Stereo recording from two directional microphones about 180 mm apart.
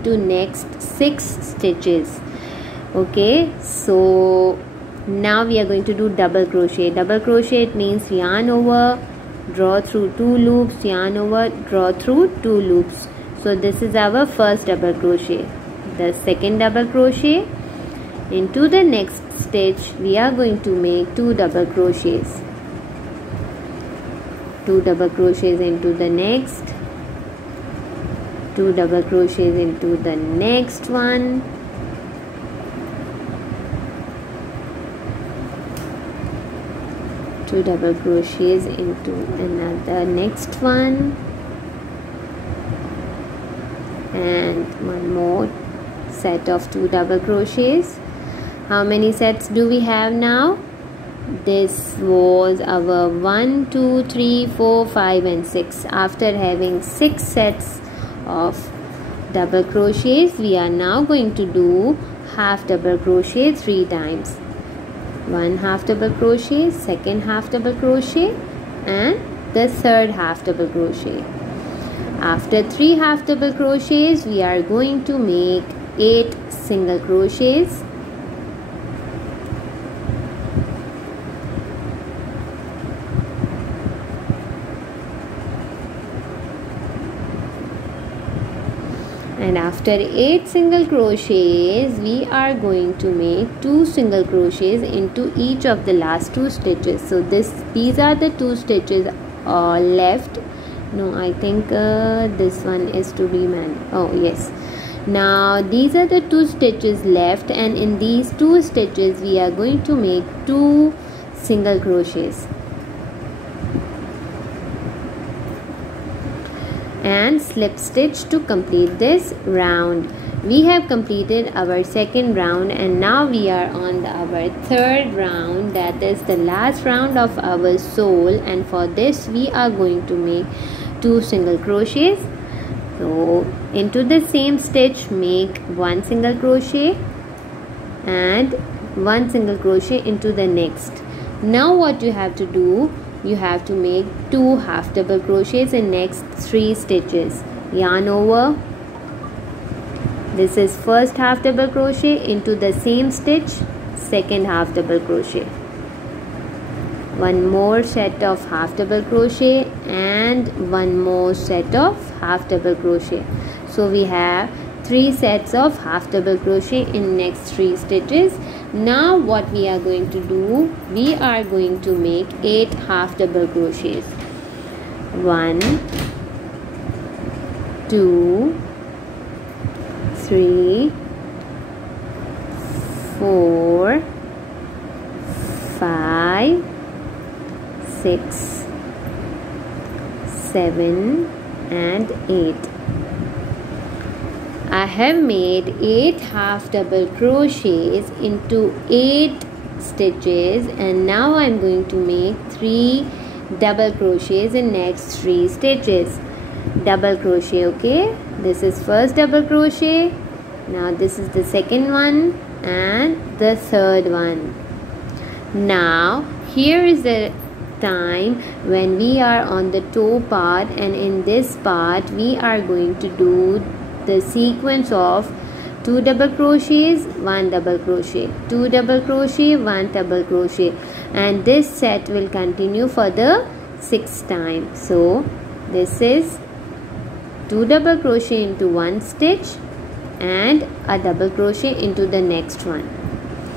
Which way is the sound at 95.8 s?
10° left (ahead or behind).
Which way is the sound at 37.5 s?
20° left (ahead or behind).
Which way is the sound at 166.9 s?
25° right (ahead or behind).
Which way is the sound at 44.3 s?
15° left (ahead or behind).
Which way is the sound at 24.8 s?
15° left (ahead or behind).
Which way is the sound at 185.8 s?
10° left (ahead or behind).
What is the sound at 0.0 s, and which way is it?
A woman's voice, 20° right (ahead or behind).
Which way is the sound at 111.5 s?
20° left (ahead or behind).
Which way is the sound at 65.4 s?
20° left (ahead or behind).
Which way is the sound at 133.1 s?
10° left (ahead or behind).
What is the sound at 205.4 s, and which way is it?
A woman's voice, 10° left (ahead or behind).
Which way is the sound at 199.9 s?
20° right (ahead or behind).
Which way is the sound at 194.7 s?
5° right (ahead or behind).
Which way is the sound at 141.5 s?
25° right (ahead or behind).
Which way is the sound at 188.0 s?
15° left (ahead or behind).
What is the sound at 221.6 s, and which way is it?
A woman's voice, 15° left (ahead or behind).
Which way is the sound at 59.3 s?
20° left (ahead or behind).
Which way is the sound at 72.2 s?
20° left (ahead or behind).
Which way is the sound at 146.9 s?
10° left (ahead or behind).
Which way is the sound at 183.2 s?
15° left (ahead or behind).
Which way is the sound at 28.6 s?
15° left (ahead or behind).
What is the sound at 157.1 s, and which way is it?
A woman's voice, 15° left (ahead or behind).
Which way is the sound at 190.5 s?
15° left (ahead or behind).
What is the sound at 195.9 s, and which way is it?
A woman's voice, 20° right (ahead or behind).